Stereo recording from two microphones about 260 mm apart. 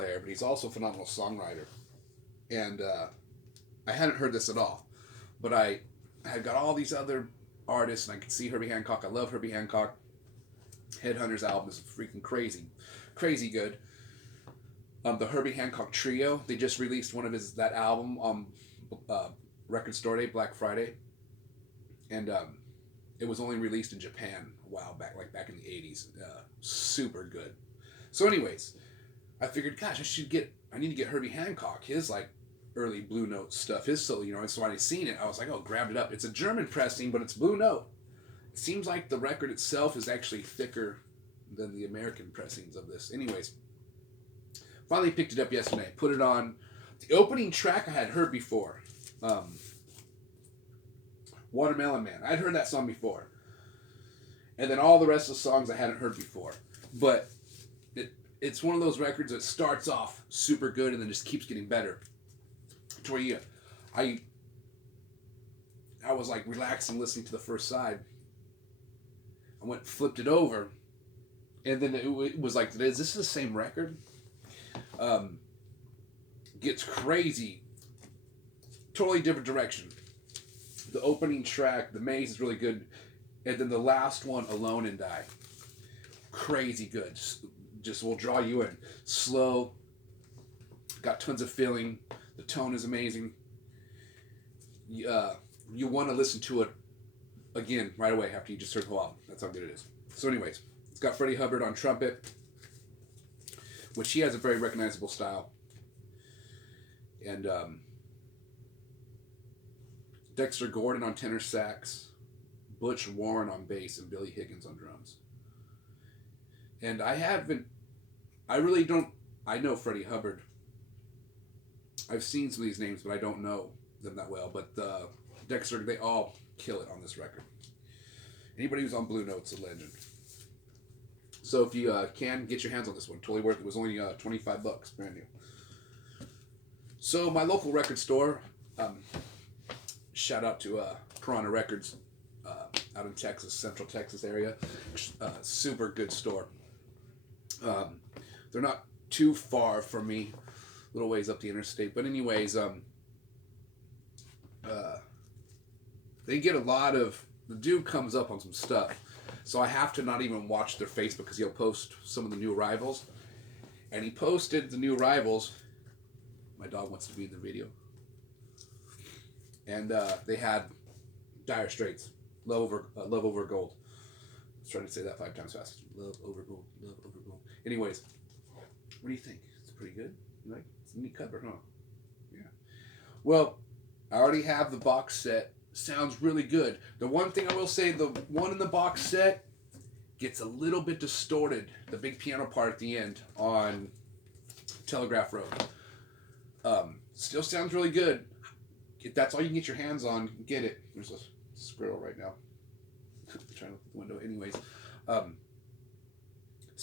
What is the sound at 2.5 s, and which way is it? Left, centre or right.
Speech, left.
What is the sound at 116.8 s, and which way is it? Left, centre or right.
Speech, left.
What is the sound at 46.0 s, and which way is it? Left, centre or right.
Speech, left.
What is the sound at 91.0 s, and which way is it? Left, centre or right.
Speech, left.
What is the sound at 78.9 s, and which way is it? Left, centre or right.
Speech, left.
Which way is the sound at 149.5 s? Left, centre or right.
Left.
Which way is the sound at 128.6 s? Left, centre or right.
Left.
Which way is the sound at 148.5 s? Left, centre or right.
Left.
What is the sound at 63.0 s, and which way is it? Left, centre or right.
Speech, left.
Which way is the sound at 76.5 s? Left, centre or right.
Centre.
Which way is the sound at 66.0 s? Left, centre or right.
Left.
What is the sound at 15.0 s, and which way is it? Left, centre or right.
Speech, left.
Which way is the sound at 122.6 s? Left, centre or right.
Left.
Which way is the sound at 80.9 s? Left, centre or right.
Left.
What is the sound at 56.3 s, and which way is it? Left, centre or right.
Speech, left.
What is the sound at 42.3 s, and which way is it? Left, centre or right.
Speech, left.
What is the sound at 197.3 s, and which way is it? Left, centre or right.
Speech, left.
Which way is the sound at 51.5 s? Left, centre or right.
Left.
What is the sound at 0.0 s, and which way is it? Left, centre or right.
Speech, left.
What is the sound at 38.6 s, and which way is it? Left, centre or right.
Speech, left.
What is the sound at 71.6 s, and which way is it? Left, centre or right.
Speech, centre.